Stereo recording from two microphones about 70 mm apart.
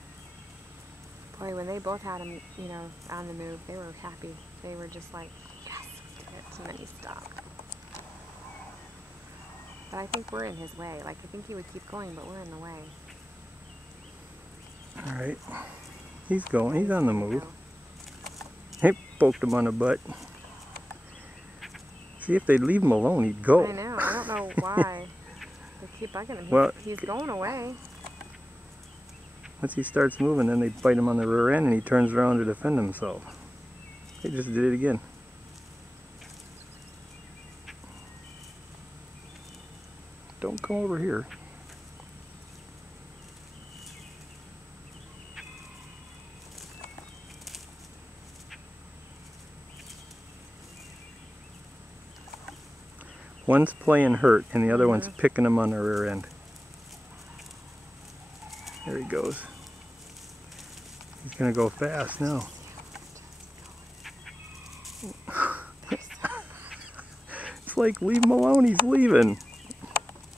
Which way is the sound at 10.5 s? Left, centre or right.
Right.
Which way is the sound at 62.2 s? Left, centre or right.
Centre.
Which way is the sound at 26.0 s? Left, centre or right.
Right.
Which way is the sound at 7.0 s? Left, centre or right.
Right.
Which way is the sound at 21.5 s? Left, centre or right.
Centre.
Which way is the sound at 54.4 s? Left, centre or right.
Right.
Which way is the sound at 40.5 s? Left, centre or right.
Centre.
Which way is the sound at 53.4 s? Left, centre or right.
Right.